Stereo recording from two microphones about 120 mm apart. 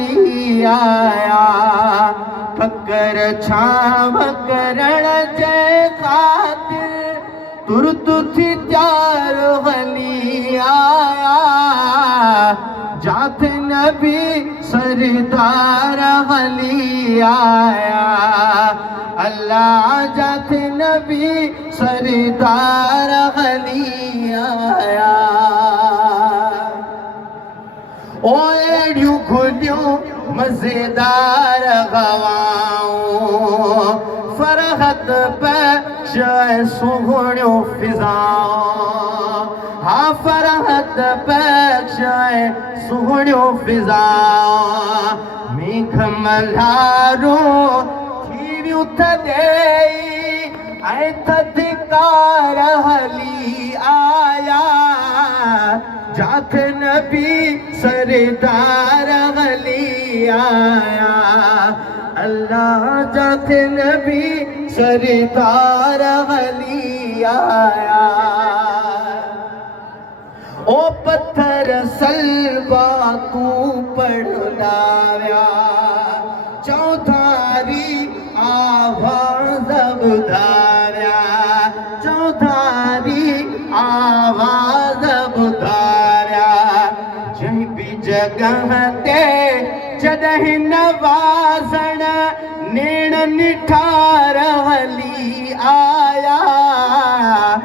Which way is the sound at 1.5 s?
35° right (ahead or behind).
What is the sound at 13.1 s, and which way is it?
Music, 40° right (ahead or behind).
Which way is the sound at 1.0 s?
15° right (ahead or behind).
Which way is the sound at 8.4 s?
35° right (ahead or behind).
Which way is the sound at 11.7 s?
40° right (ahead or behind).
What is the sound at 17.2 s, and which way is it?
Music, 35° right (ahead or behind).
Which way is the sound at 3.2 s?
35° right (ahead or behind).